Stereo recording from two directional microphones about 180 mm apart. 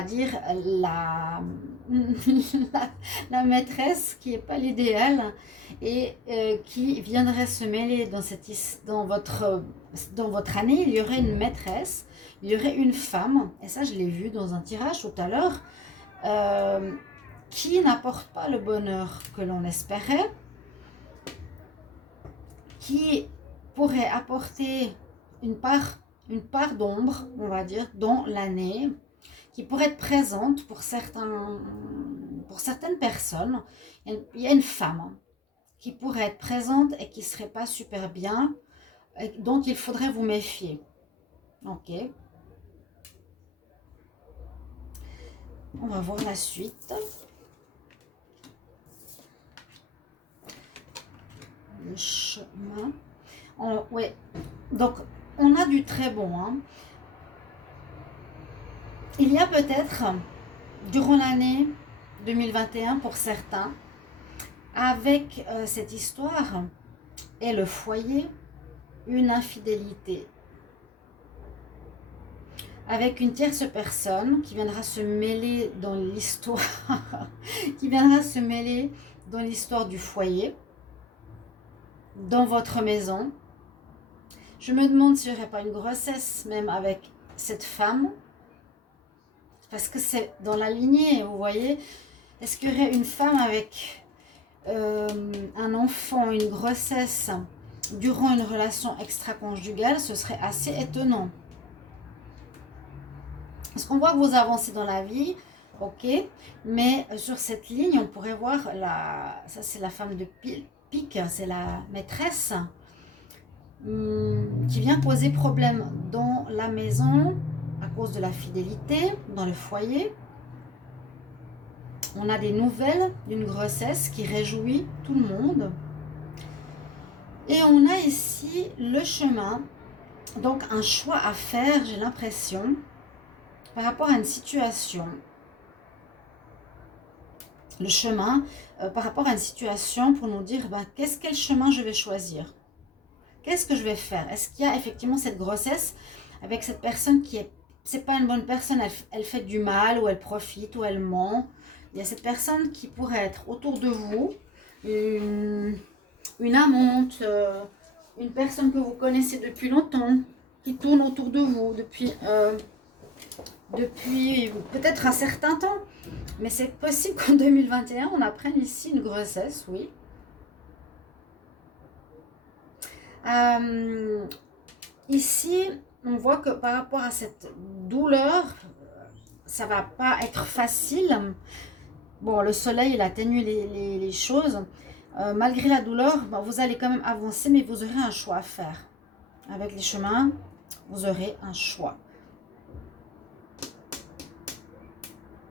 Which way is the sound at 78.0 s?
45° right (ahead or behind).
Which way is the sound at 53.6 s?
45° right (ahead or behind).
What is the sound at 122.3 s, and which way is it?
A woman's voice, 45° right (ahead or behind).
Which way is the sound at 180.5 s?
40° right (ahead or behind).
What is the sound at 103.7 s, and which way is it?
A woman's voice, 40° right (ahead or behind).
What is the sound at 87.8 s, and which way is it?
A woman's voice, 40° right (ahead or behind).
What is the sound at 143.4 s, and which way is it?
A woman's voice, 45° right (ahead or behind).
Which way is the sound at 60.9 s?
40° right (ahead or behind).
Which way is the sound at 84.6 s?
40° right (ahead or behind).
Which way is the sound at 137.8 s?
40° right (ahead or behind).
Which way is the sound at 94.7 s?
45° right (ahead or behind).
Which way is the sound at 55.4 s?
45° right (ahead or behind).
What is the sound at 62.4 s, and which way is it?
A woman's voice, 45° right (ahead or behind).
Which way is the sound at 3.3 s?
40° right (ahead or behind).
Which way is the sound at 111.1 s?
40° right (ahead or behind).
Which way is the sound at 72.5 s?
45° right (ahead or behind).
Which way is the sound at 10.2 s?
40° right (ahead or behind).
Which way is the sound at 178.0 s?
50° right (ahead or behind).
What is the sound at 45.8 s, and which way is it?
A woman's voice, 40° right (ahead or behind).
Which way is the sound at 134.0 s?
45° right (ahead or behind).